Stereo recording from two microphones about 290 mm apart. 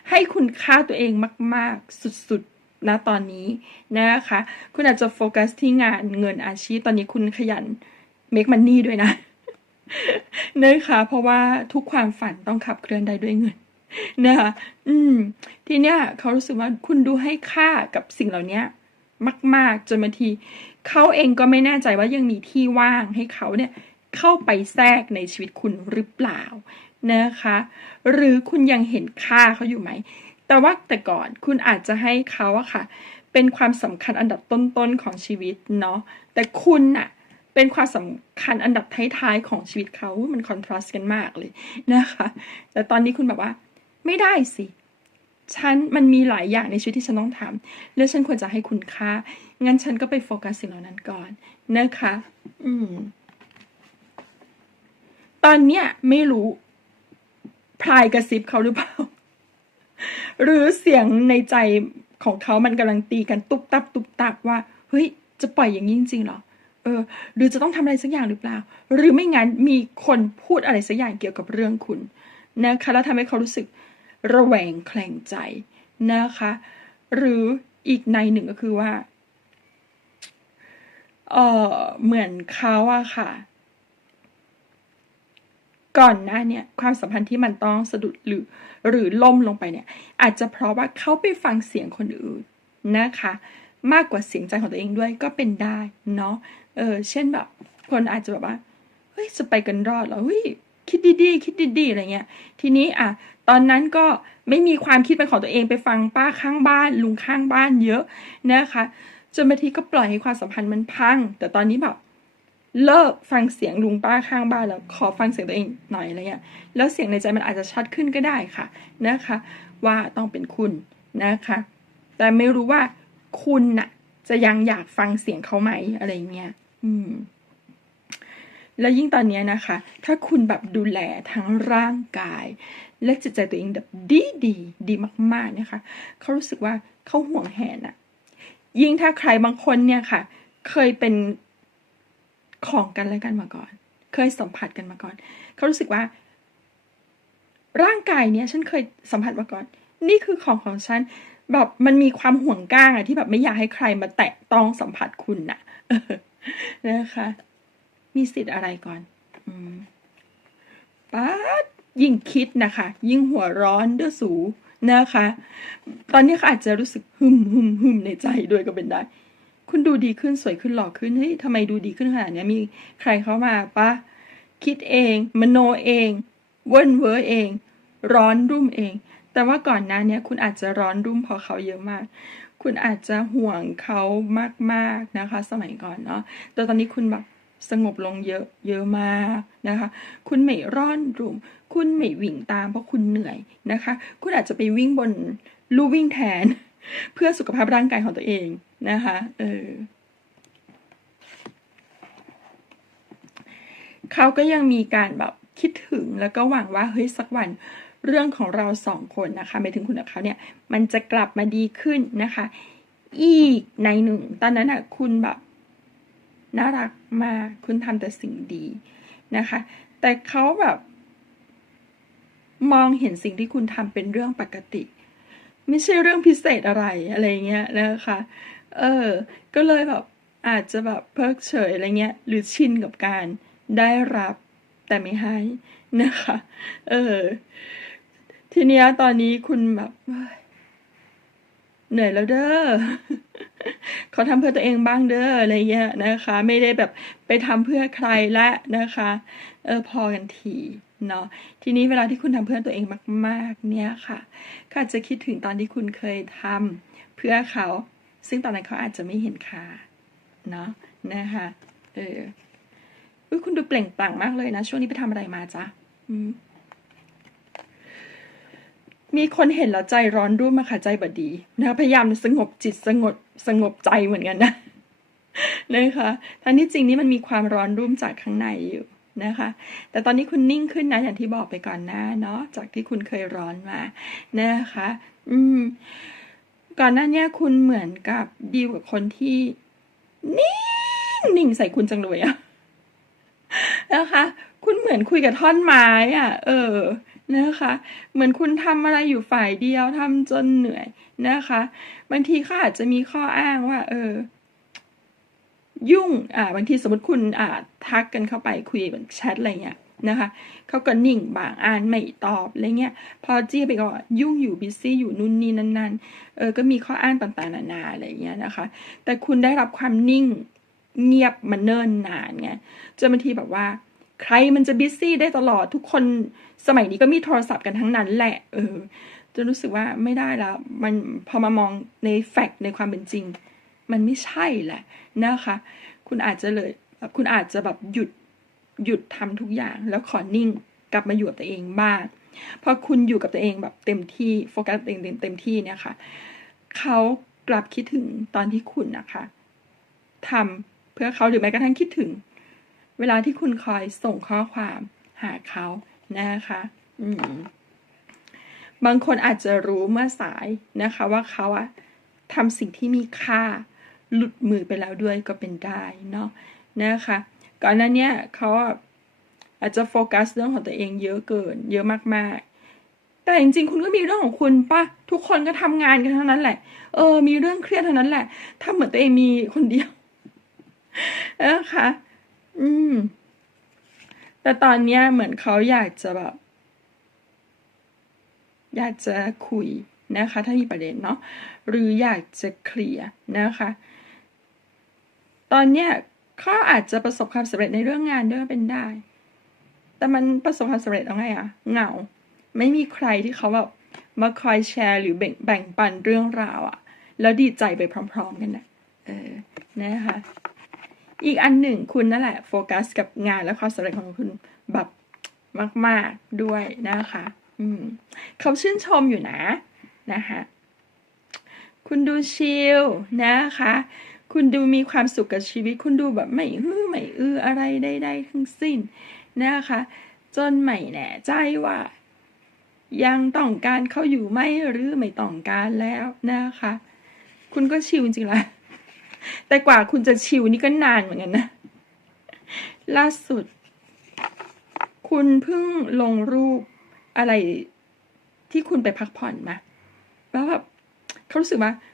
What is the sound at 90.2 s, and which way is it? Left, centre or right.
Speech, centre.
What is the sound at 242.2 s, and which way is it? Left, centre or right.
A woman's voice, centre.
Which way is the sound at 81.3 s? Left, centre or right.
Centre.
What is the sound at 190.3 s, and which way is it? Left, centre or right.
Speech, centre.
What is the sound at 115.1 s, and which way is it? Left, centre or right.
A woman's voice, centre.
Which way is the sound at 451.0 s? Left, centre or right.
Centre.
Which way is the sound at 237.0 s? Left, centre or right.
Centre.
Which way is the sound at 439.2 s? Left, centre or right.
Centre.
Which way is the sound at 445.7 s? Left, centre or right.
Centre.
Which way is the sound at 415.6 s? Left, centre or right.
Centre.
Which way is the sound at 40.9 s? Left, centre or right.
Centre.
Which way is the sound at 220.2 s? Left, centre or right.
Centre.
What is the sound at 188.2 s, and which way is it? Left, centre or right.
Speech, centre.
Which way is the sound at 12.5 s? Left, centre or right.
Centre.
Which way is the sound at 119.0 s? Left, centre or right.
Centre.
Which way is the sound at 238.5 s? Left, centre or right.
Centre.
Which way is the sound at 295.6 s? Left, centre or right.
Centre.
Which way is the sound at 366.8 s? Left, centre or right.
Centre.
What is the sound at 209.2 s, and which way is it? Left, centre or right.
Speech, centre.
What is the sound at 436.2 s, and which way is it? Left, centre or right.
Speech, centre.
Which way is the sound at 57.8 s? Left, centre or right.
Centre.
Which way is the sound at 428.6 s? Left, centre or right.
Centre.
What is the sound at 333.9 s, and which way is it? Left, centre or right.
Speech, centre.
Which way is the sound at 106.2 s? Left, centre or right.
Centre.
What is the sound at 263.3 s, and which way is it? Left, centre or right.
A woman's voice, centre.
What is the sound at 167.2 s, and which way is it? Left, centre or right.
Speech, right.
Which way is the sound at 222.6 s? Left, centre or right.
Centre.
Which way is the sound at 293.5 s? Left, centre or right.
Centre.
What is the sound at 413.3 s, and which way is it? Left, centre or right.
Speech, centre.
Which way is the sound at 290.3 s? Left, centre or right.
Centre.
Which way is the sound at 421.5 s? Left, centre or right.
Centre.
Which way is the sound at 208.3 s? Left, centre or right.
Right.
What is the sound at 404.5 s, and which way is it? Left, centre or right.
Speech, centre.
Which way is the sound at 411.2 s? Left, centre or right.
Centre.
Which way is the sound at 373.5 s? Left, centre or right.
Centre.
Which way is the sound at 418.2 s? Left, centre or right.
Centre.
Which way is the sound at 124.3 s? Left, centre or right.
Centre.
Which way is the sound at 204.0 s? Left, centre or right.
Centre.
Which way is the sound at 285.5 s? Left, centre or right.
Centre.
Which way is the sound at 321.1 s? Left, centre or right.
Centre.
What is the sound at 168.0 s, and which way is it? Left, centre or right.
Speech, centre.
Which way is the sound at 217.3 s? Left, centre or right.
Centre.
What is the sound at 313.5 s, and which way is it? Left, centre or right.
A woman's voice, centre.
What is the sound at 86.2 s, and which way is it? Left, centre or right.
Speech, centre.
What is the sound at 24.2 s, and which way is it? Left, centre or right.
Speech, centre.